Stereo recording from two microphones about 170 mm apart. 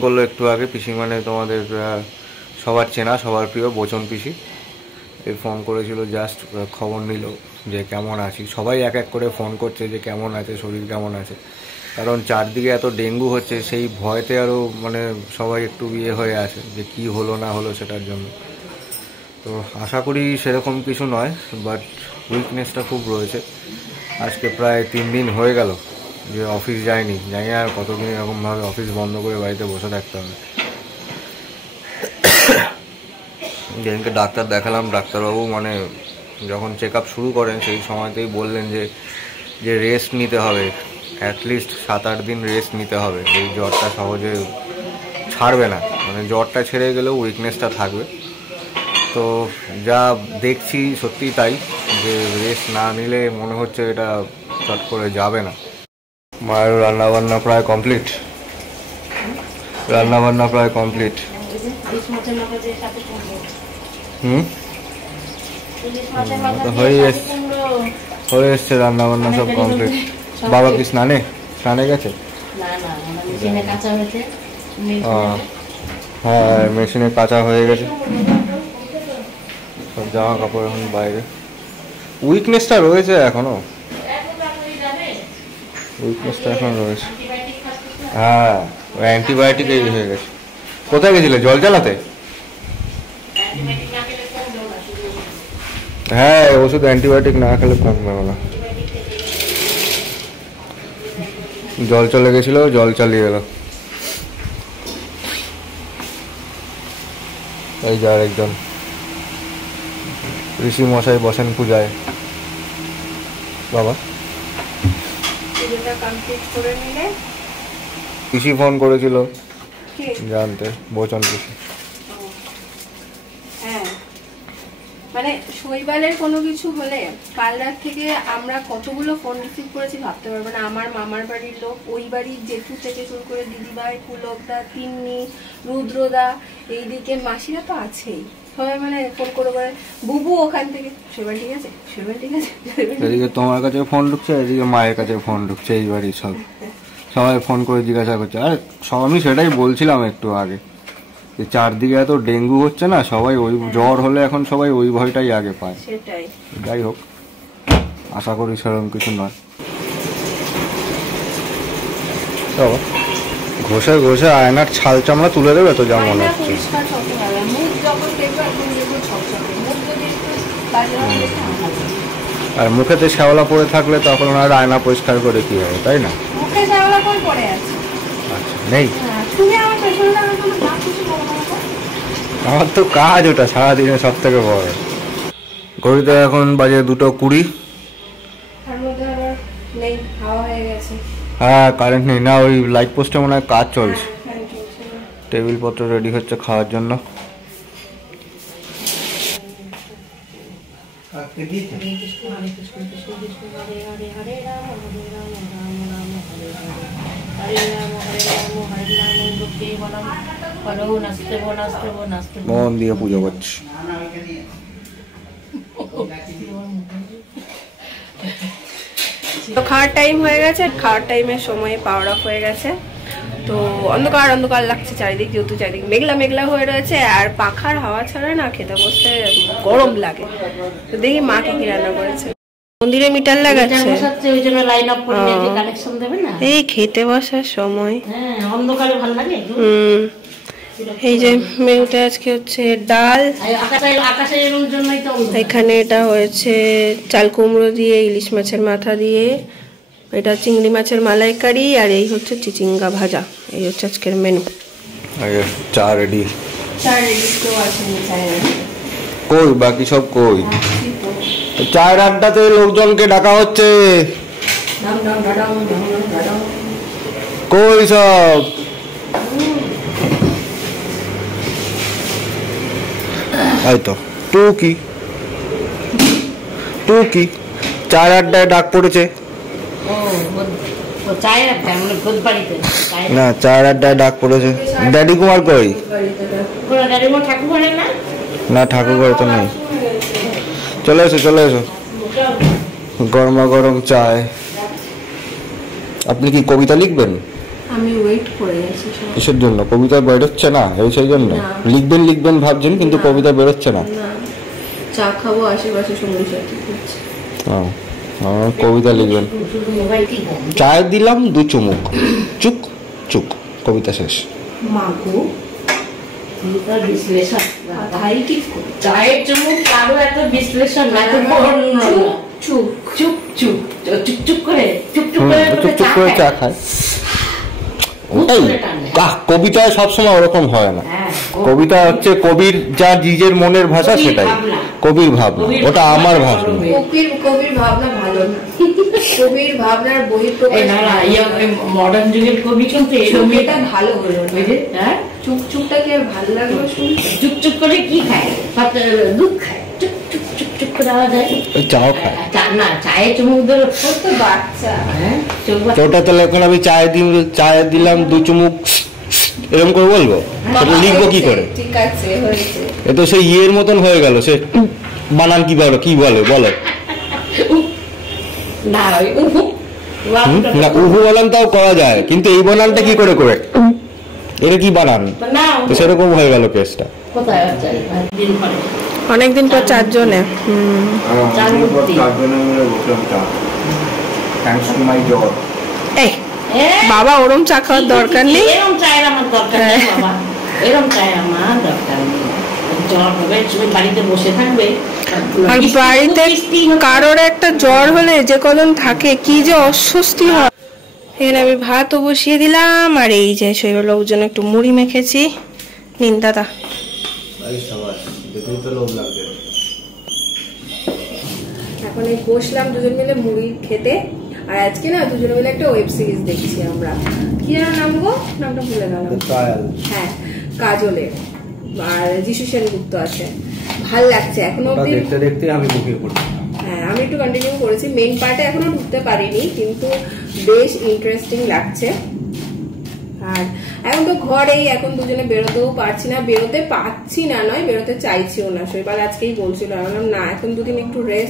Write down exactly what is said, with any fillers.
বললো একটু আগে পিসি মানে তোমাদের সবার চেনা সবার প্রিয় বচন পিসি এই ফোন করেছিল, জাস্ট খবর নিল যে কেমন আছি। সবাই এক এক করে ফোন করছে যে কেমন আছে, শরীর কেমন আছে, কারণ চারদিকে এত ডেঙ্গু হচ্ছে সেই ভয়তে আরও মানে সবাই একটু ইয়ে হয়ে আছে যে কি হলো না হলো সেটার জন্য। তো আশা করি সেরকম কিছু নয়, বাট উইকনেসটা খুব রয়েছে। আজকে প্রায় তিন দিন হয়ে গেল যে অফিস যায়নি, জানি আর কতদিন এরকমভাবে অফিস বন্ধ করে বাড়িতে বসে থাকতে হবে। যেদিনকে ডাক্তার দেখালাম, ডাক্তারবাবু মানে যখন চেক আপ শুরু করেন সেই সময়তেই বললেন যে যে রেস্ট নিতে হবে, অ্যাটলিস্ট সাত আট দিন রেস্ট নিতে হবে, এই জ্বরটা সহজে ছাড়বে না, মানে জ্বরটা ছেড়ে গেলেও উইকনেসটা থাকবে। তো যা দেখছি সত্যিই তাই, যে রেস্ট না নিলে মনে হচ্ছে এটা চট করে যাবে না। মায়ের রান্নাবান্না প্রায় কমপ্লিট, রান্নাবান্না প্রায় কমপ্লিট। হুম হয়ে এসছে হয়ে এসছে রান্নাবান্না সব কমপ্লিট। বাবা কি স্নানে স্নানে গেছে? হ্যাঁ মেশিনে কাঁচা হয়ে গেছে সব জামা কাপড় এখন বাইরে। উইকনেসটা রয়েছে এখনো, উইকনেসটা এখন রয়েছে। হ্যাঁ অ্যান্টিবায়োটিক এই হয়ে গেছে। কোথায় গেছিলে? জল জ্বালাতে? হ্যাঁ ওষুধ অ্যান্টিবায়োটিক না খেলে কমবে না। জল চলে গেছিল, জল চালিয়ে গেল। এই যে আরেকজন ঋষি মশাই বসেন পূজায়। বাবা পিসি ফোন করেছিল জানতে, বচন পিসি। হ্যাঁ মানে শৈবালের কোনো কিছু হলে কাল রাত থেকে আমরা কতগুলো ফোন রিসিভ করেছি ভাবতে পারবো না। আমার মামার বাড়ির লোক, ওই বাড়ির জেঠু থেকে শুরু করে দিদিভাই, পুলকদা, তিন্নি, রুদ্রদা, এইদিকে মাসিরা তো আছেই, সবাই মানে ফোন করে বলে বুবু ওখান থেকে শৈবাল ঠিক আছে, শৈবাল ঠিক আছে। এদিকে তোমার কাছে ফোন ঢুকছে, এদিকে মায়ের কাছে ফোন ঢুকছে, এই বাড়ির সব সবাই ফোন করে জিজ্ঞাসা করছে। আর সব আমি সেটাই বলছিলাম একটু আগে, যে চারদিকে এত ডেঙ্গু হচ্ছে না, সবাই ওই জ্বর হলে এখন সবাই ওই ভয়টাই আগে পায়। সেটাই, যাই হোক আশা করি সেরকম কিছু নয়। ঘষে ঘষে আয়নার ছাল চামড়া তুলে দেবে তো, যা মনে হচ্ছে। আর মুখেতে শ্যাওলা পড়ে থাকলে তখন আর আয়না পরিষ্কার করে কি হবে, তাই না? মুখে শ্যাওলা পড়ে আছে? আচ্ছা নেই, আমার তো কাজ ওটা সারাদিনে সব থেকে বড়। ঘড়িতে এখন বাজে দুটো কুড়ি। হ্যাঁ কারেন্ট নেই না, ওই লাইট পোস্টে মনে হয় কাজ চলছে। টেবিল পত্র রেডি হচ্ছে খাওয়ার জন্য। মন দিয়ে পুজো করছি। তো খাওয়ার টাইম হয়ে গেছে, খাওয়ার টাইমের সময় পাওয়ার অফ হয়ে গেছে। তো অন্ধকার অন্ধকার লাগছে চারিদিক, যেহেতু চারিদিক মেঘলা মেঘলা হয়ে রয়েছে, আর পাখার হাওয়া ছাড়া না খেতে বসতে গরম লাগে। তো দেখি মা কি কি রান্না করেছে। মন্দিরে মিটার লাগাচ্ছে, ওই জন্য লাইন অফ করে দিয়ে কানেকশন দেবে না। এই খেতে বসার সময় হ্যাঁ অন্ধকারে ভালো লাগে। হুম এই যে মেনুতে আজকে হচ্ছে ডাল, এখানে এটা হয়েছে চাল কুমড়ো দিয়ে ইলিশ মাছের মাথা দিয়ে, এটা চিংড়ি মাছের মালাইকারি, আর এই হচ্ছে চিচিঙ্গা ভাজা। এই হচ্ছে আজকের মেনু। চা রেডি, চা রেডি তো আছে কই, বাকি সব কই? চায়ের আড্ডাতে লোকজনকে ডাকা হচ্ছে, কই সব? হয়তো টুকি টুকি চায়ের আড্ডায় ডাক পড়েছে না, চায়ের আড্ডায় ডাক পড়েছে। ড্যাডি কুমার কই? না, ঠাকুর ঘরে তো নেই। চলে এসো চলে এসো, গরমা গরম চায়। আপনি কি কবিতা লিখবেন? আমি ওয়েট করে আছি। কিসের জন্য? কবিতা বেরোচ্ছে না এই সেই জন্য? লিখবেন লিখবেন ভাবছেন কিন্তু কবিতা বেরোচ্ছে না। চা খাবো আশেপাশে সঙ্গী সাথী। হ্যাঁ, কবিতা লিখবেন। চায় দিলাম দু চুমুক, চুক চুক, কবিতা শেষ। মাগো বিশ্লেষণ, চায়ের চুমুক কারো এত বিশ্লেষণ না, চুপ চুপ চুপ চুপ চুপ করে চুপ চুপ করে চা খায়। কবিতায় সবসময় ওরকম হয় না। কবিতা হচ্ছে কবির যা নিজের মনের ভাষা, সেটাই কবির ভাবনা, ওটা আমার ভাবনা। কবির ভাবনা ভালো না, কবির ভাবনার বহিঃপ্রকাশ মডার্ন যুগের কবি কিন্তু এটা ভালো হলো। চুপ চুপটাকে ভালো লাগলো শুনতে। চুপ চুপ করে কি খায়? দুধ খায়, চুপ চুপ চুপ চুপ করে আওয়াজ হয়। চাও খায় না, চায়ে চুমুক ধরো তো বাচ্চা। হ্যাঁ, ওটা তাহলে এখন আমি চায়ে দিন চায়ে দিলাম দু চুমুক এরকম করে বলবো, লিখবো কি করে? ঠিক আছে, হয়েছে। এ তো সেই ইয়ের মতন হয়ে গেল। সে বানান কি বলো, কি বলে বলো না? উহু বানান তাও করা যায়, কিন্তু এই বানানটা কি করে করে? এটা কি বানান? সেরকম হয়ে গেল কেসটা। অনেকদিন পর চারজনে বাবা, ওরম চা খাওয়ার দরকার নেই। এরকম চায়ের আমার দরকার নেই বাবা, এরকম চায়ের আমার দরকার নেই। বাড়িতে বসে থাকবে, আর বাড়িতে কারোর একটা জ্বর হলে যে কজন থাকে কি যে অস্বস্তি হয়। এখানে আমি ভাতও বসিয়ে দিলাম, আর এই যে সেই লোকজন একটু মুড়ি মেখেছি। নিন দাদা। এখন এই বসলাম দুজন মিলে মুড়ি খেতে, আর আজকে না দুজনে মিলে একটা ওয়েব সিরিজ দেখছি আমরা। কি আর নাম গো? নামটা ভুলে গেলাম। হ্যাঁ, কাজলের, আর যিশু সেনগুপ্ত আছে। ভাল লাগছে এখনো অবধি দেখতে দেখতে আমি মুখে পড়ছি। হ্যাঁ, আমি একটু কন্টিনিউ করেছি, মেইন পার্টে এখনো ঢুকতে পারিনি, কিন্তু বেশ ইন্টারেস্টিং লাগছে। আর এখন তো ঘরেই, এখন দুজনে বেরোতেও পারছি না, বেরোতে পারছি না নয়, বেরোতে চাইছিও না। শৈবাল আজকেই বলছিল, আমি বললাম না, এখন দুদিন একটু রেস্ট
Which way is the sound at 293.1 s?
10° left (ahead or behind).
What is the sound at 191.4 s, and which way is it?
A man's voice, 5° left (ahead or behind).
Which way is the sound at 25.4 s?
5° left (ahead or behind).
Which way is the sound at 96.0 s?
15° left (ahead or behind).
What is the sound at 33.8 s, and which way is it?
Speech, 5° left (ahead or behind).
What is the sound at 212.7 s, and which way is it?
Speech, 10° left (ahead or behind).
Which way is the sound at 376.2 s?
45° left (ahead or behind).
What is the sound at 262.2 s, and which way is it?
Speech, 25° left (ahead or behind).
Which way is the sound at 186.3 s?
10° left (ahead or behind).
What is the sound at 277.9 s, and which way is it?
A man's voice, 5° left (ahead or behind).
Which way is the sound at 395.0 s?
Centre (ahead or behind).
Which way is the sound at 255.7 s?
10° left (ahead or behind).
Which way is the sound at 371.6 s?
45° left (ahead or behind).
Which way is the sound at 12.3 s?
5° left (ahead or behind).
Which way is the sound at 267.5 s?
15° left (ahead or behind).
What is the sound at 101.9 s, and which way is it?
A man's voice, 20° left (ahead or behind).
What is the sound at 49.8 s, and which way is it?
Speech, 5° left (ahead or behind).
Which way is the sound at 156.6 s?
10° left (ahead or behind).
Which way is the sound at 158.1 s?
15° left (ahead or behind).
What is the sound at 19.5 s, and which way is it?
Speech, 10° left (ahead or behind).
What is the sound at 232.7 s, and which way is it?
Speech, centre (ahead or behind).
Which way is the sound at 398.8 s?
5° left (ahead or behind).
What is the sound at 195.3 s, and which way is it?
A man's voice, 10° left (ahead or behind).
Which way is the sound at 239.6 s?
Centre (ahead or behind).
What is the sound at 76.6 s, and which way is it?
A man's voice, 10° left (ahead or behind).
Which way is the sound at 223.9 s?
Centre (ahead or behind).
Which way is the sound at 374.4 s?
35° left (ahead or behind).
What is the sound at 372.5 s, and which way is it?
A man's voice, 20° left (ahead or behind).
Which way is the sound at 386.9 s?
5° right (ahead or behind).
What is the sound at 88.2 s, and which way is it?
A man's voice, 10° left (ahead or behind).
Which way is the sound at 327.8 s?
25° left (ahead or behind).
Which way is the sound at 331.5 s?
10° right (ahead or behind).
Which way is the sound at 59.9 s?
Centre (ahead or behind).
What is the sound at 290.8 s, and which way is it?
A man's voice, 15° left (ahead or behind).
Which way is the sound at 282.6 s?
20° left (ahead or behind).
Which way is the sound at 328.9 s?
35° left (ahead or behind).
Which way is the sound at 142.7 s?
10° left (ahead or behind).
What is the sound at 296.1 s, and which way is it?
A man's voice, 25° left (ahead or behind).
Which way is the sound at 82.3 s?
Centre (ahead or behind).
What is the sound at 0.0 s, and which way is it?
Speech, 5° left (ahead or behind).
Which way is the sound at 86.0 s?
15° left (ahead or behind).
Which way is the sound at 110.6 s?
20° left (ahead or behind).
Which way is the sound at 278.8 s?
10° left (ahead or behind).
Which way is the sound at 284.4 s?
15° left (ahead or behind).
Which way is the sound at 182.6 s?
5° left (ahead or behind).